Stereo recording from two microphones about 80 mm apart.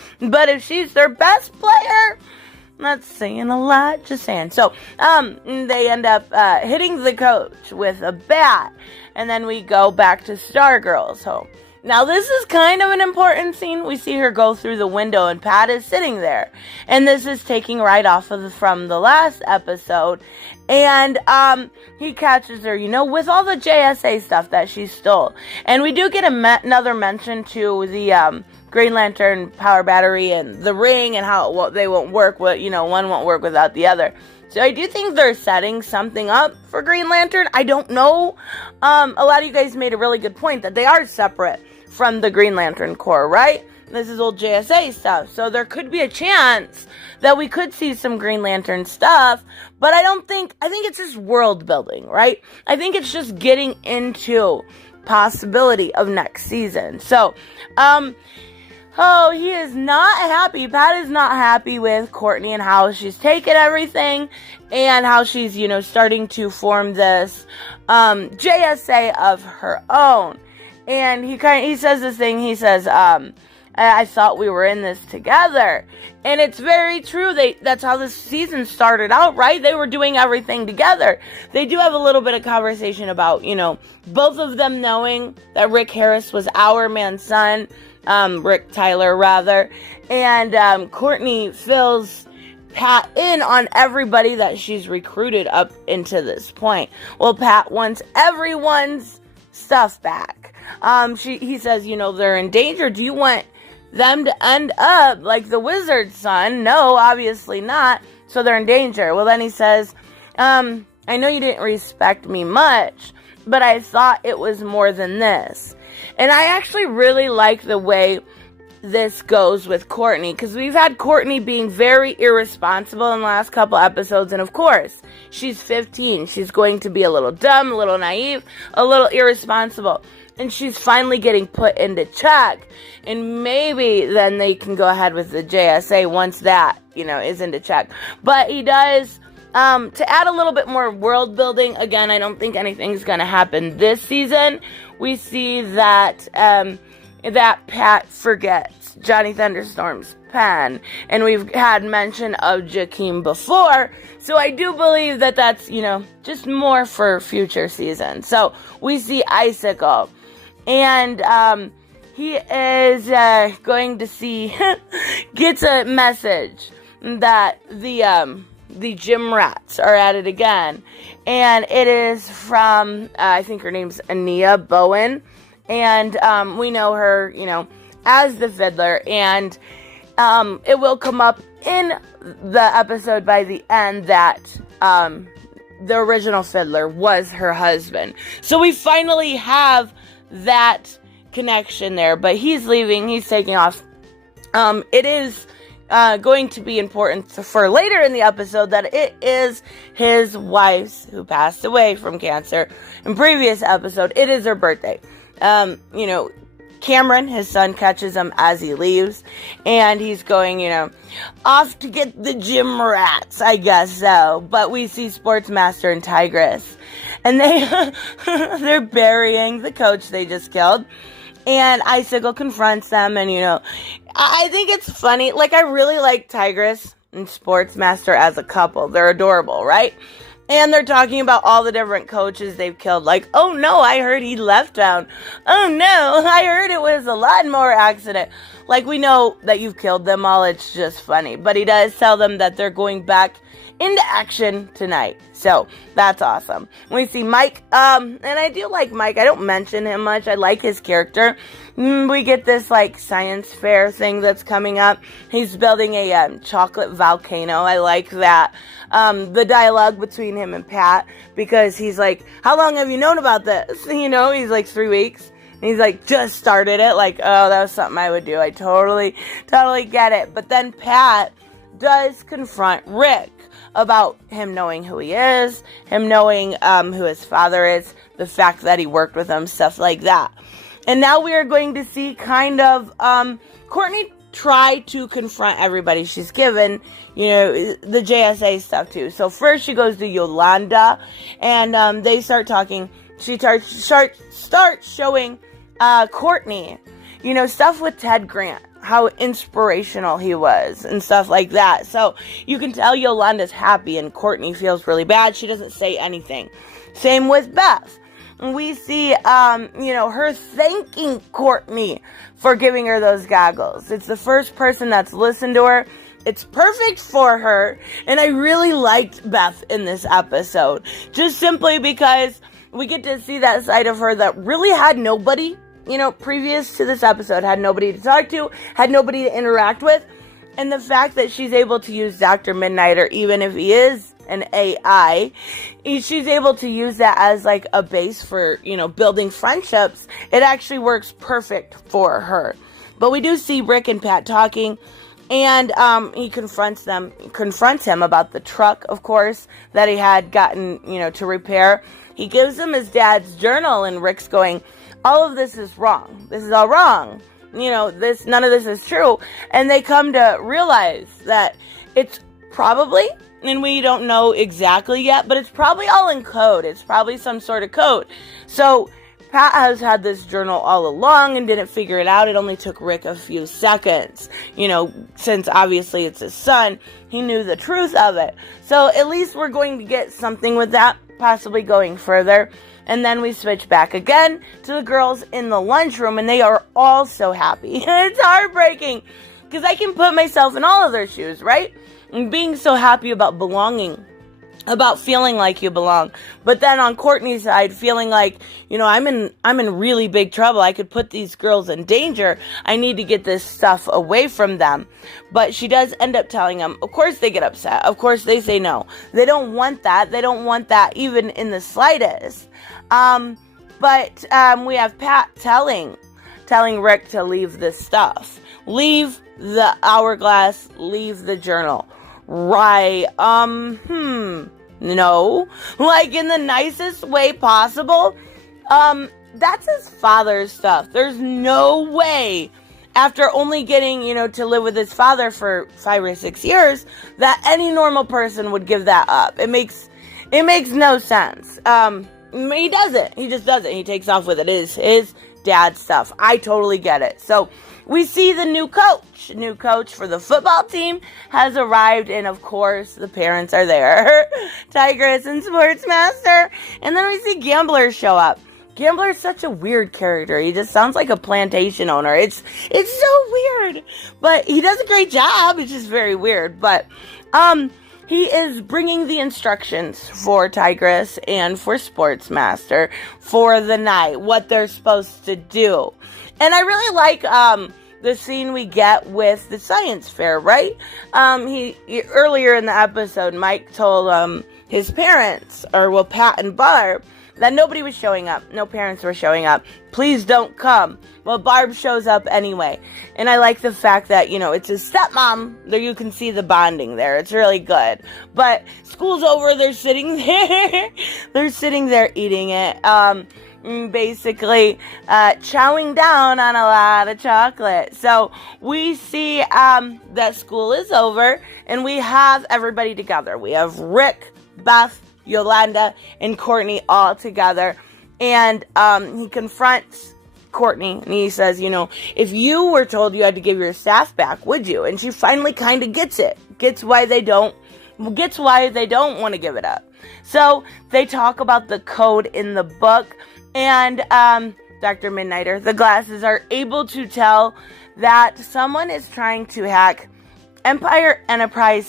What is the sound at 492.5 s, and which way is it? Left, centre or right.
Speech, left.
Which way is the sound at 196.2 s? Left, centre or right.
Centre.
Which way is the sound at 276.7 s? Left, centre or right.
Left.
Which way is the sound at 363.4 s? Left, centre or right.
Left.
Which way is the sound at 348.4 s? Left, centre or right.
Left.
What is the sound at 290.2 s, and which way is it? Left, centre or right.
Speech, left.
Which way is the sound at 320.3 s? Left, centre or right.
Left.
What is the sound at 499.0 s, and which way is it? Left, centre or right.
Speech, left.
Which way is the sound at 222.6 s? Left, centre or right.
Left.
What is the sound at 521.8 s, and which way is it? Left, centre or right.
Speech, left.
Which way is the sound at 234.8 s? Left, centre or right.
Centre.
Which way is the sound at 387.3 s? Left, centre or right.
Left.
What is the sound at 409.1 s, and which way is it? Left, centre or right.
Speech, left.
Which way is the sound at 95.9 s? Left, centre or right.
Left.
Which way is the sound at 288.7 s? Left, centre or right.
Left.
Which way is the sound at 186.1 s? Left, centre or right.
Left.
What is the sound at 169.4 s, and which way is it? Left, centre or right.
Speech, left.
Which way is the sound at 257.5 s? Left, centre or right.
Centre.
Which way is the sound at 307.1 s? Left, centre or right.
Left.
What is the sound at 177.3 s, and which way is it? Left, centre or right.
Speech, left.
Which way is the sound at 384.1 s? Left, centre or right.
Left.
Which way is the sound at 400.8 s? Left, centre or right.
Left.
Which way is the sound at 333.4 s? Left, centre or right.
Left.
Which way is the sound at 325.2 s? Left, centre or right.
Left.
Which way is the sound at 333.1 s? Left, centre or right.
Left.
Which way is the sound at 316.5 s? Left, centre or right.
Left.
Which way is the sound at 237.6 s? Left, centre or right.
Left.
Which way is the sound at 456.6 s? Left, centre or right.
Left.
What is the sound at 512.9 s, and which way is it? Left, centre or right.
Speech, left.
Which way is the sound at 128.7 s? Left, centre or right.
Centre.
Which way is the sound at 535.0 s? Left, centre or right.
Left.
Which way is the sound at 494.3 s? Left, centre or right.
Left.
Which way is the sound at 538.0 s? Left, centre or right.
Left.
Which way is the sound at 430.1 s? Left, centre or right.
Left.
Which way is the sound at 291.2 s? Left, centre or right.
Left.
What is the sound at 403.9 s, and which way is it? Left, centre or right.
Speech, right.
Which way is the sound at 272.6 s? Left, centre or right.
Left.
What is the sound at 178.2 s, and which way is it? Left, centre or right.
Speech, left.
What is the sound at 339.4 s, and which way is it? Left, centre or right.
A woman's voice, left.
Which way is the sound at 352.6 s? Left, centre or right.
Left.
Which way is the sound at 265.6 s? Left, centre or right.
Left.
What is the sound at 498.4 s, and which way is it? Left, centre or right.
Speech, left.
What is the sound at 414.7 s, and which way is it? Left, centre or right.
Speech, left.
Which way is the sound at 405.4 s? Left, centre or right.
Left.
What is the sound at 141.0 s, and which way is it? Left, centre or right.
Speech, left.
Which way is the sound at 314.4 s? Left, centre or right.
Left.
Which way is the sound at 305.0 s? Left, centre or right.
Left.